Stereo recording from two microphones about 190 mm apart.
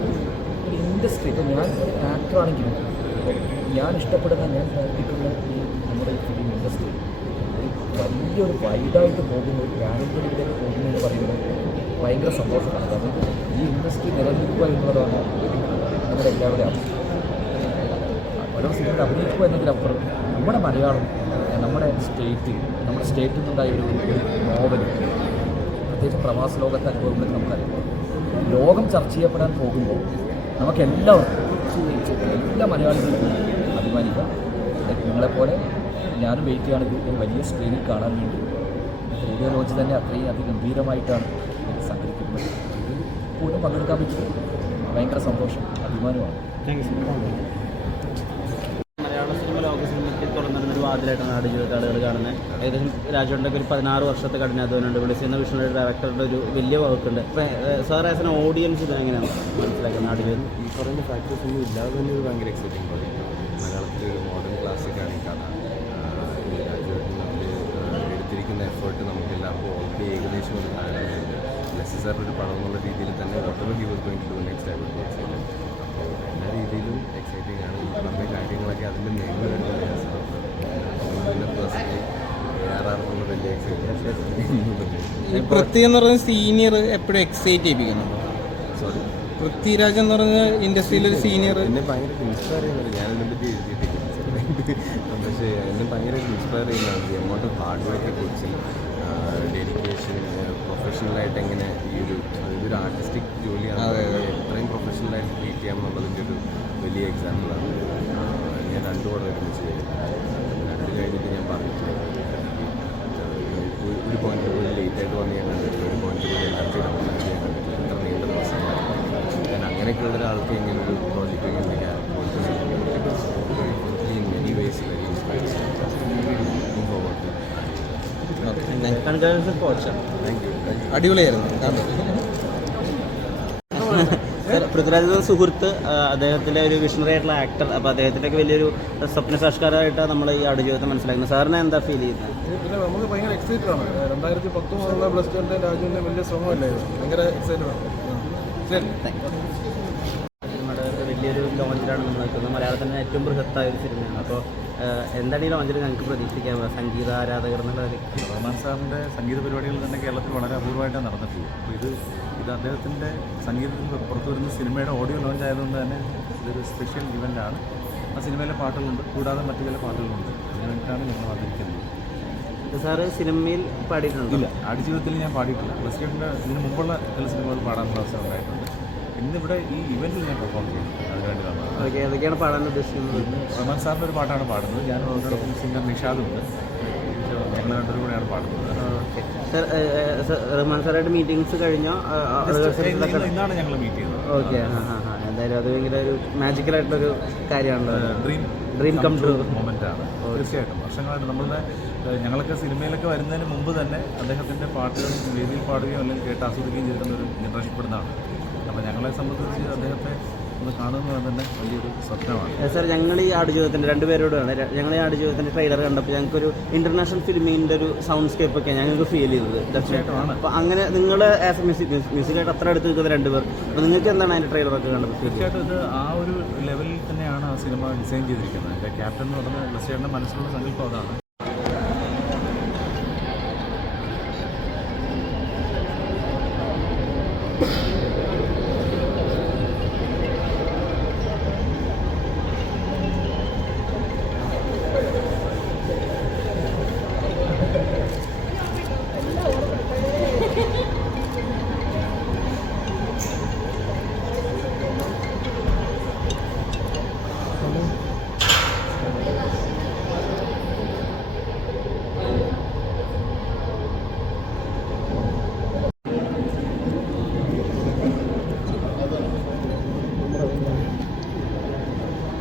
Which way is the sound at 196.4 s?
10° right (ahead or behind).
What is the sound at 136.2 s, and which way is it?
Speech, 20° right (ahead or behind).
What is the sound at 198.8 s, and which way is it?
Speech, 10° right (ahead or behind).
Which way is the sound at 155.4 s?
15° right (ahead or behind).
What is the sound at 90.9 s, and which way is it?
Speech, 30° left (ahead or behind).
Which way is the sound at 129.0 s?
25° right (ahead or behind).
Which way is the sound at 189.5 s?
15° right (ahead or behind).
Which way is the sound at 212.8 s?
15° right (ahead or behind).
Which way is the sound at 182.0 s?
15° right (ahead or behind).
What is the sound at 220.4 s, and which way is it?
Speech, 15° right (ahead or behind).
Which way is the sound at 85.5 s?
30° left (ahead or behind).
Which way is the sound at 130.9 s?
30° left (ahead or behind).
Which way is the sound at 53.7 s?
20° right (ahead or behind).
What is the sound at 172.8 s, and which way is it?
Speech, 10° right (ahead or behind).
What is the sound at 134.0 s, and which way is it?
Speech, 20° right (ahead or behind).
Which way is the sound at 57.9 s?
20° right (ahead or behind).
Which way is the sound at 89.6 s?
30° left (ahead or behind).